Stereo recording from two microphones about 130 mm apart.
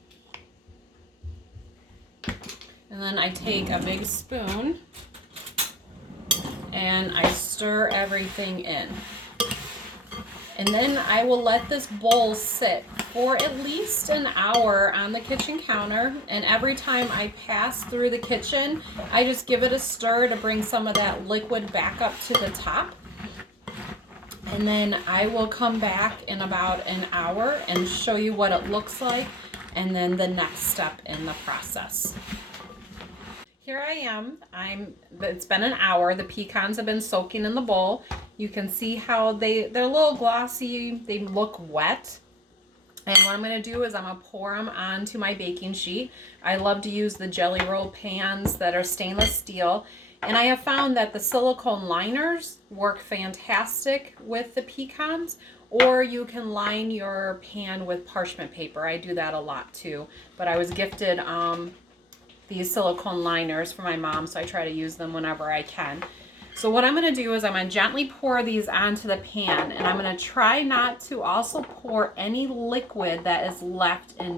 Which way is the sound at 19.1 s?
35° right (ahead or behind).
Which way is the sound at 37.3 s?
20° right (ahead or behind).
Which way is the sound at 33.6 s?
20° right (ahead or behind).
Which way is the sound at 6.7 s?
35° right (ahead or behind).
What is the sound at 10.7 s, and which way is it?
Speech, 35° right (ahead or behind).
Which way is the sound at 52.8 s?
20° right (ahead or behind).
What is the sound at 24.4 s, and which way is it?
Speech, 35° right (ahead or behind).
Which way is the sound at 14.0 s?
35° right (ahead or behind).